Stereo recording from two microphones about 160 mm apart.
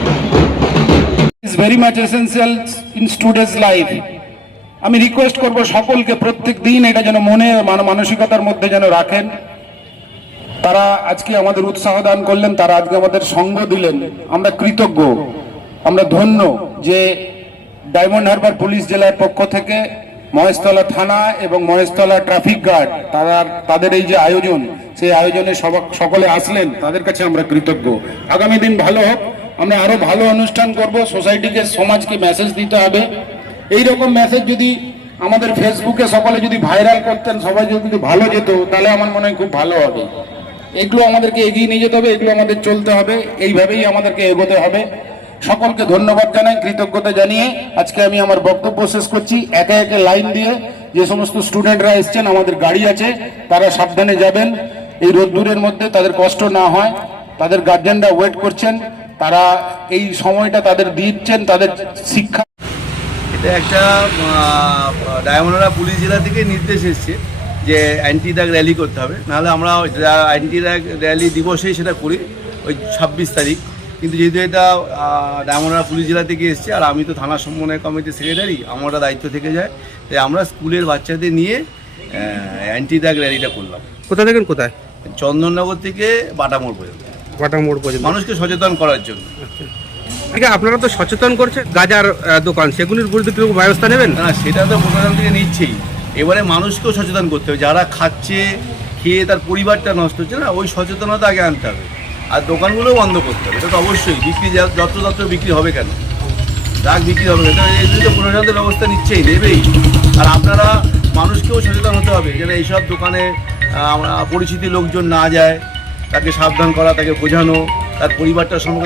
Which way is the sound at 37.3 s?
20° left (ahead or behind).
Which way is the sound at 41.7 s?
85° left.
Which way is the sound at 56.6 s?
30° right (ahead or behind).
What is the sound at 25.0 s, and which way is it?
A man's voice, 70° right (ahead or behind).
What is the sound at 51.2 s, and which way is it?
A man's voice, 15° right (ahead or behind).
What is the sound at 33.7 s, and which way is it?
A man's voice, 25° right (ahead or behind).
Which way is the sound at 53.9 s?
50° right (ahead or behind).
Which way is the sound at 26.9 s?
85° right.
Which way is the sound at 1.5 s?
55° right (ahead or behind).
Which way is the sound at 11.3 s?
40° right (ahead or behind).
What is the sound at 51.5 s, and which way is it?
A man's voice, 30° right (ahead or behind).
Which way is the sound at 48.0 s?
30° right (ahead or behind).